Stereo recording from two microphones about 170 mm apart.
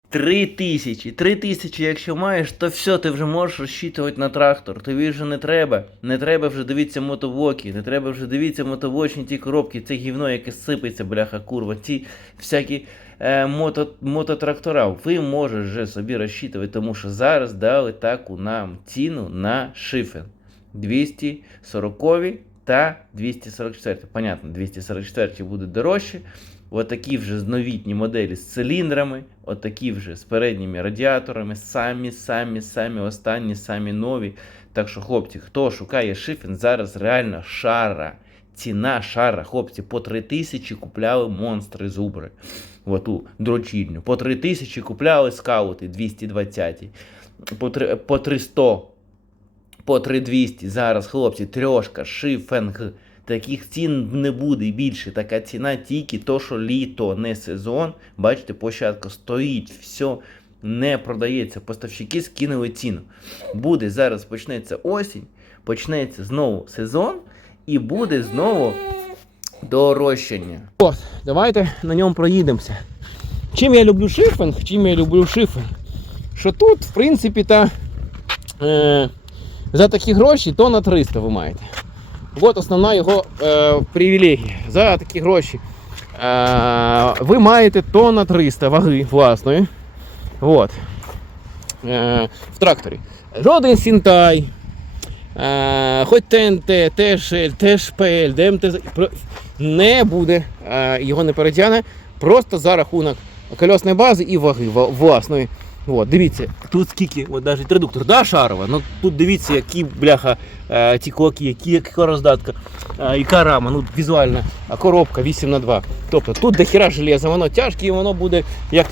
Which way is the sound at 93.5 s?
5° right (ahead or behind).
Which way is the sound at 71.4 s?
15° left (ahead or behind).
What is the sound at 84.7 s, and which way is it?
Speech, 10° right (ahead or behind).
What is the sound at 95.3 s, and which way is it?
Speech, 25° right (ahead or behind).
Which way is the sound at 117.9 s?
25° right (ahead or behind).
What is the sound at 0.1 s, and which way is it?
Speech, 10° left (ahead or behind).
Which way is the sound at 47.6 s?
5° right (ahead or behind).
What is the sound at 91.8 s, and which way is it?
Speech, 25° right (ahead or behind).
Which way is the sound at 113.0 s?
5° right (ahead or behind).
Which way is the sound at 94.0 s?
25° right (ahead or behind).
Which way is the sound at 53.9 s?
5° right (ahead or behind).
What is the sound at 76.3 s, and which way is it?
Speech, 50° left (ahead or behind).